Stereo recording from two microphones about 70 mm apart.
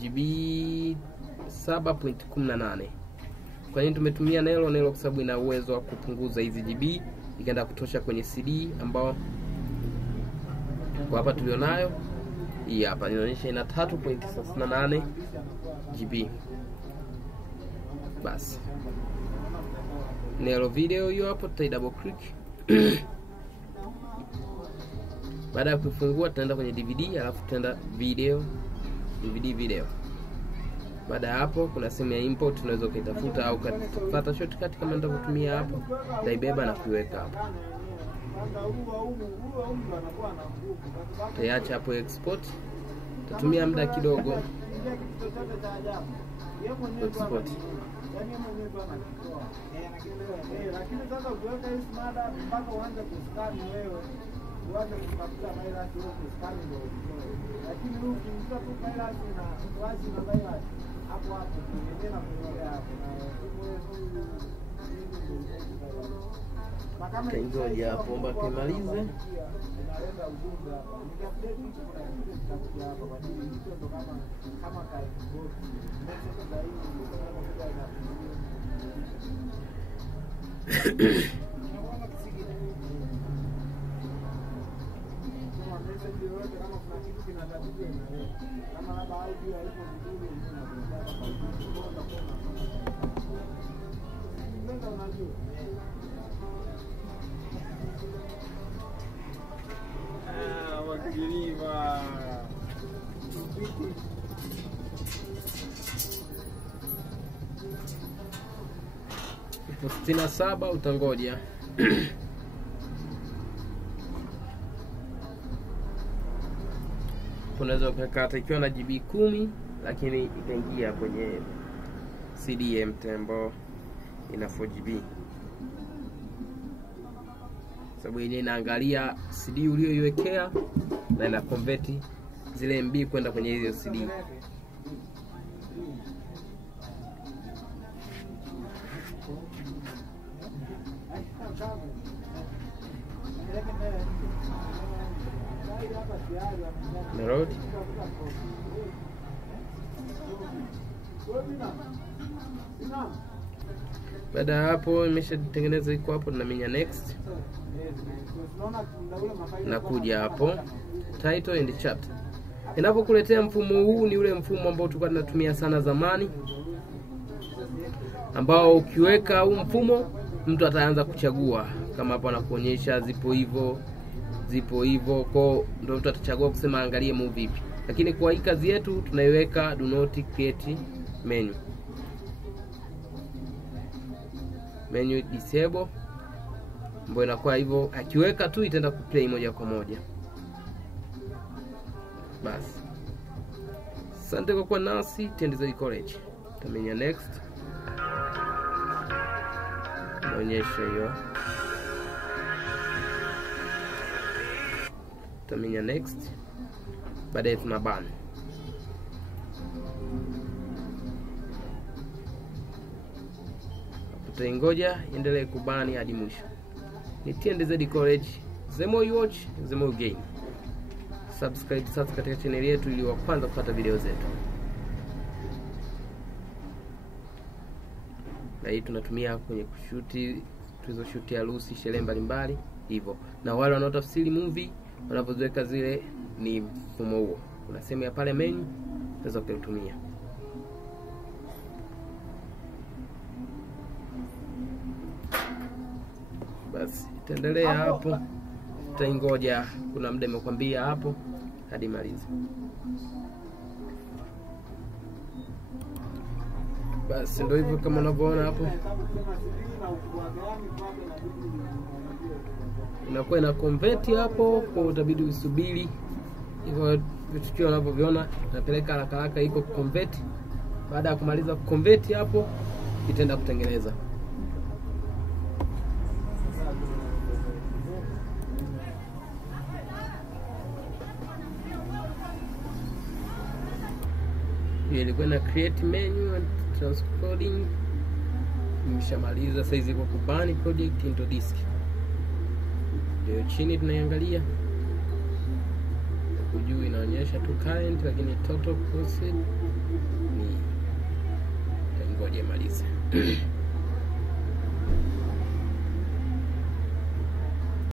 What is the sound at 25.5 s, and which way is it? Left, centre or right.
A man's voice, left.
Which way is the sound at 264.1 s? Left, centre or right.
Right.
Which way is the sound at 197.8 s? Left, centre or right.
Left.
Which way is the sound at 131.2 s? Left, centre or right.
Left.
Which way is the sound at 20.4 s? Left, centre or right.
Left.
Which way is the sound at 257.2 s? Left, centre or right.
Left.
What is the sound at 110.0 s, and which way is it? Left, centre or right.
A man's voice, left.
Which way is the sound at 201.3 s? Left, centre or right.
Left.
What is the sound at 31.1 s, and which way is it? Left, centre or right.
A man's voice, left.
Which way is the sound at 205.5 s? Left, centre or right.
Left.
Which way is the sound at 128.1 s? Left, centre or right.
Left.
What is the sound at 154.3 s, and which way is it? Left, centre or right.
Speech, left.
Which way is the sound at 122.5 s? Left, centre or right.
Left.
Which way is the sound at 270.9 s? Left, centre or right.
Left.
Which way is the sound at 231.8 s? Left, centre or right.
Left.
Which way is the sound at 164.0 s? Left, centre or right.
Left.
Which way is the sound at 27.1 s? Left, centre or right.
Left.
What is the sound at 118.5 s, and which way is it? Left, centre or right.
Speech, left.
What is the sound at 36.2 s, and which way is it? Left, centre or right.
Speech, left.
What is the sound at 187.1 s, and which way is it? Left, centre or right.
Speech, left.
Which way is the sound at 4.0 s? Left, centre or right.
Left.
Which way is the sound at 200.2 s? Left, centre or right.
Left.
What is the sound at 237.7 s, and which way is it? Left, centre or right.
Speech, left.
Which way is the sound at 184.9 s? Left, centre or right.
Left.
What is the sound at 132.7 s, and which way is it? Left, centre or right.
Speech, left.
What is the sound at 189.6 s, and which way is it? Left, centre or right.
Speech, centre.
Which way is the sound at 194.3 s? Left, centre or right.
Left.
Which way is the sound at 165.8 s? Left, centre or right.
Left.